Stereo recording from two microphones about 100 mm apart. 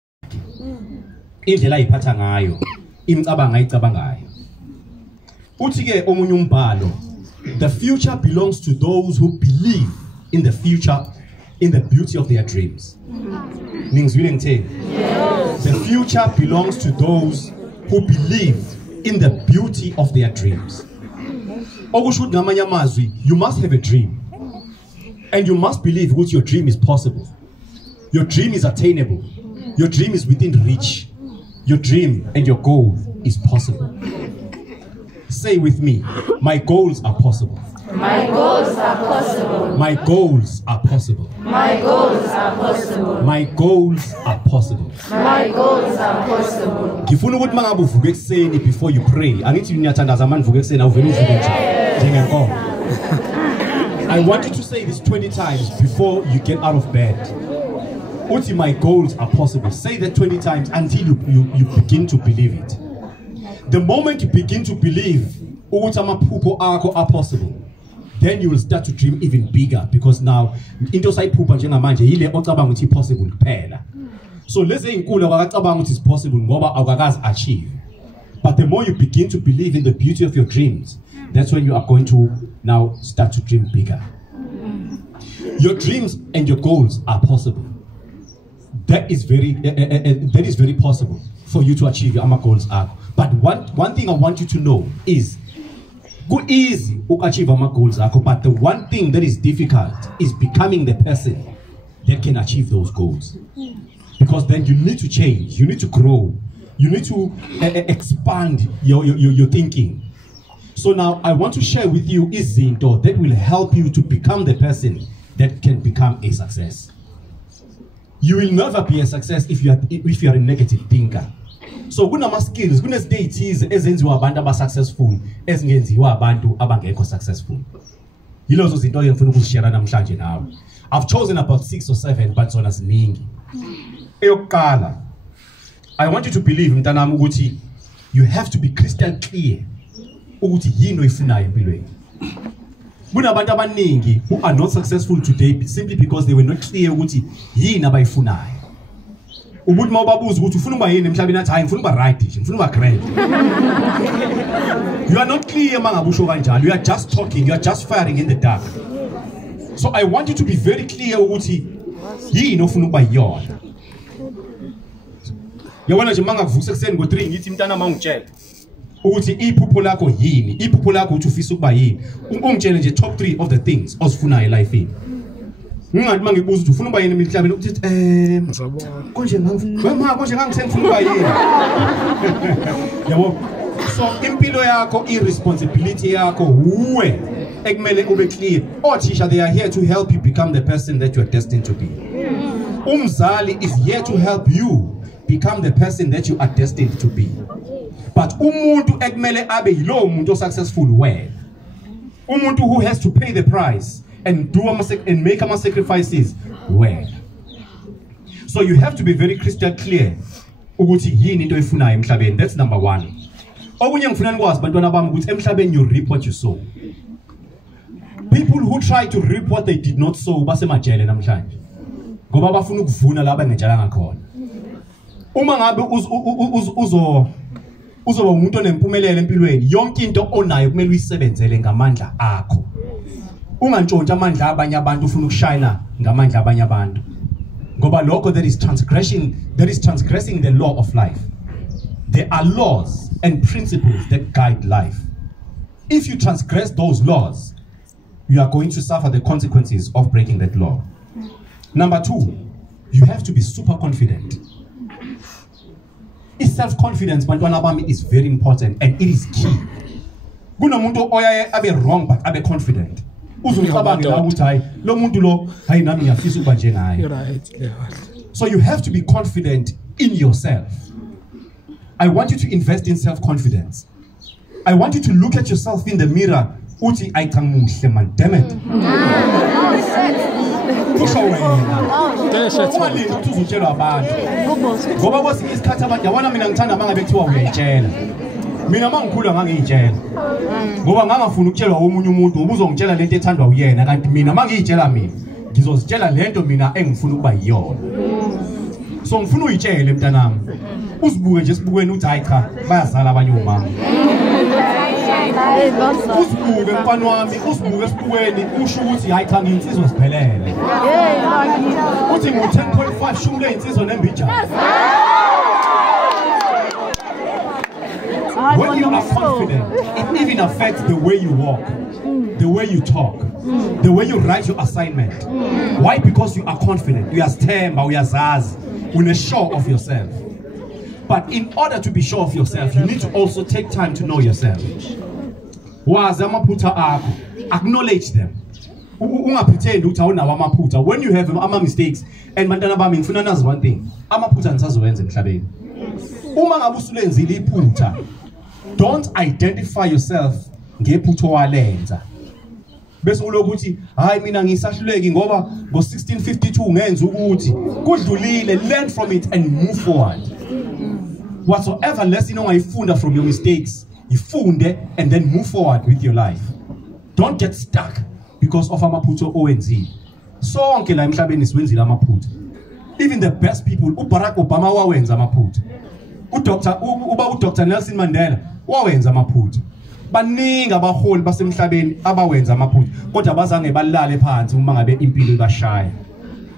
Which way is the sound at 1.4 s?
45° left (ahead or behind).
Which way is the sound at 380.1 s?
40° left (ahead or behind).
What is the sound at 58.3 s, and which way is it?
Speech, 45° left (ahead or behind).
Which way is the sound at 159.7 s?
Centre (ahead or behind).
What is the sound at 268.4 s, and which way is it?
Speech, centre (ahead or behind).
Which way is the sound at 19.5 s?
Centre (ahead or behind).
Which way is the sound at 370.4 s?
40° left (ahead or behind).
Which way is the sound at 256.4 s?
40° left (ahead or behind).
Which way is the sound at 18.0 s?
5° left (ahead or behind).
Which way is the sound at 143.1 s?
35° left (ahead or behind).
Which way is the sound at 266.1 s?
50° left (ahead or behind).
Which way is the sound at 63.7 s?
50° left (ahead or behind).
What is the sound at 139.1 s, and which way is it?
A man's voice, 40° left (ahead or behind).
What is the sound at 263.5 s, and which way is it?
Speech, 50° left (ahead or behind).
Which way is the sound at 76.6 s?
55° left (ahead or behind).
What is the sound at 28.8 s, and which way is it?
A man's voice, 45° left (ahead or behind).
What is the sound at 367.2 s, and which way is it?
Speech, 40° left (ahead or behind).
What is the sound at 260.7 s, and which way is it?
Speech, 10° left (ahead or behind).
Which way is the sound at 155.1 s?
35° left (ahead or behind).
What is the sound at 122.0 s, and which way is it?
Speech, 45° left (ahead or behind).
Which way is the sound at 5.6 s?
50° left (ahead or behind).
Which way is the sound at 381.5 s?
10° left (ahead or behind).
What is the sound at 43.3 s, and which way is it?
Speech, 45° left (ahead or behind).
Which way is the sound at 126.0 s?
40° left (ahead or behind).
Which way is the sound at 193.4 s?
5° left (ahead or behind).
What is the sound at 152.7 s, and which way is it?
A man's voice, 30° left (ahead or behind).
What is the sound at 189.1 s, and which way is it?
A man's voice, 45° left (ahead or behind).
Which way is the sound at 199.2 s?
40° left (ahead or behind).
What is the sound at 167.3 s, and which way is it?
Speech, 35° left (ahead or behind).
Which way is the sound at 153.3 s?
15° left (ahead or behind).